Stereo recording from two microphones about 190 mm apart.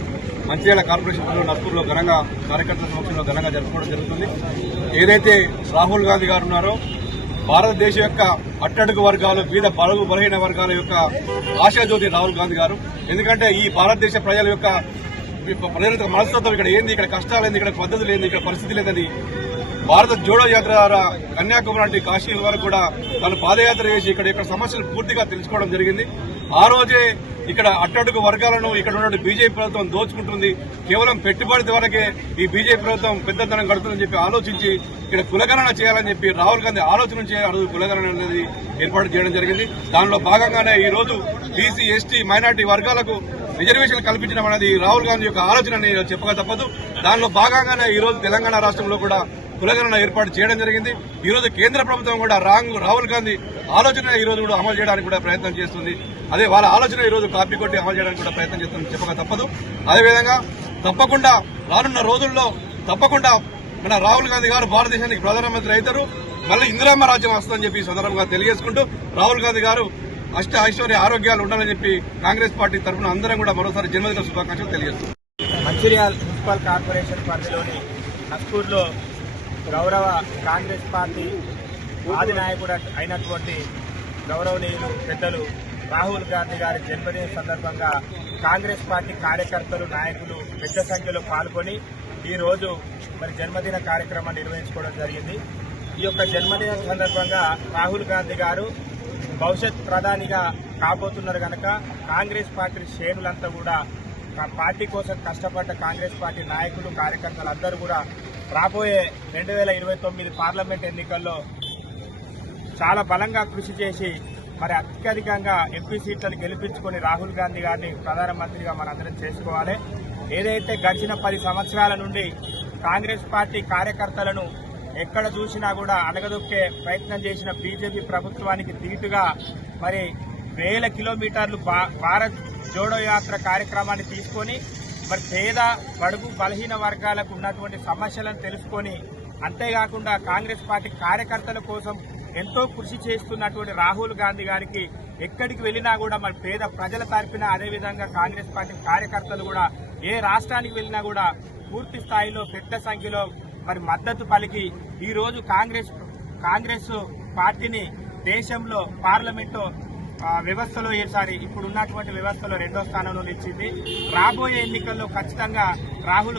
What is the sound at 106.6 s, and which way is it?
Speech, 25° left (ahead or behind).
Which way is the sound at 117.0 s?
5° left (ahead or behind).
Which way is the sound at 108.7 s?
30° left (ahead or behind).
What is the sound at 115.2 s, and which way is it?
Speech, 5° left (ahead or behind).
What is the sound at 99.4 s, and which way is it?
Speech, 20° left (ahead or behind).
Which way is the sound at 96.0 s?
15° left (ahead or behind).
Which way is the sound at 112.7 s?
5° left (ahead or behind).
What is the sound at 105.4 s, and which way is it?
Speech, 25° left (ahead or behind).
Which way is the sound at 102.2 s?
25° left (ahead or behind).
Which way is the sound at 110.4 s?
25° left (ahead or behind).